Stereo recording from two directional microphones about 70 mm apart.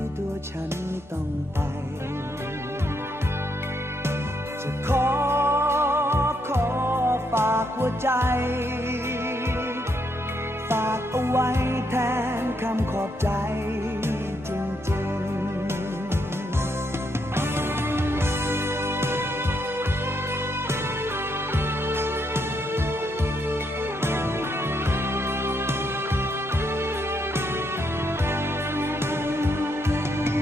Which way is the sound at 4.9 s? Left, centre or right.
Right.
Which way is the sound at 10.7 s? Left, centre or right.
Right.